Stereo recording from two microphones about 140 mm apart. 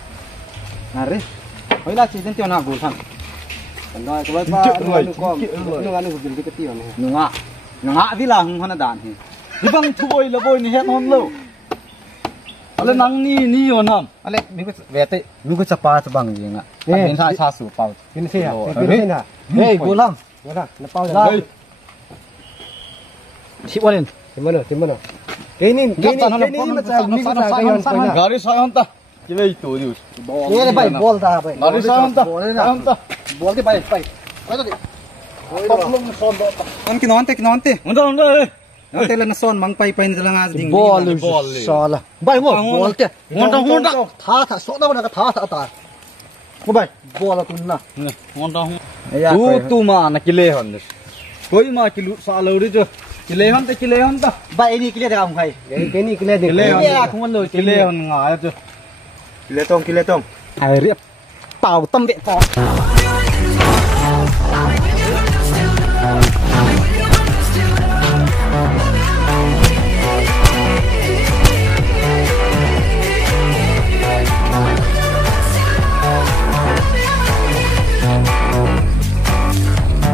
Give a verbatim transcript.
Nah, res. Oi lah sih nanti anak gulsan. Kalau kalau pak anu kau anu anu gulsan kita tiang ni. Nunga, nunga di lah hung hana dan ni. Di bang tu boy lo boy ni head on lo. Ale nang ni ni onam. Ale minggu wete minggu cepat bang je ngak. Ini saya sasu pau. Ini saya. Ini saya. Hei gulam. Gulam. Napau dah. Siapa ni? Timana? Timana? Ini ini ini macam ni macam kayan kayan. Gari saya hantar. Kita itu dius. Ini baik bol dah baik. Gari saya hantar. Hantar. Bol dia baik baik. Kau tadi. Tolong son dah. Kan kita nanti kita nanti. Nanti nanti. Nanti lah nason mang pai pai ni jalan as ding. Bol bol. Salah. Baik bol bol dia. Montak montak. Thah thah. So dah mana thah thah thah. Kau baik bol aku na. Montak. Tu tu mana kilehan ni. Koi mana kilu salah udah je. Kilehan tu kilehan tu. Baik ini kile dah kamu kai. Ini kile deh. Kilehan aku mana kilehan ngah tu. Kile tong kile tong. Hari pau tam dek pau.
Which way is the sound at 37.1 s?
90° left.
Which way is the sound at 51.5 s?
90° left.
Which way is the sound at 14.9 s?
30° right (ahead or behind).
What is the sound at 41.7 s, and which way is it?
Speech, centre (ahead or behind).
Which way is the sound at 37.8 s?
55° left (ahead or behind).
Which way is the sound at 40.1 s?
85° left.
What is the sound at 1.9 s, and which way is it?
Speech, 10° left (ahead or behind).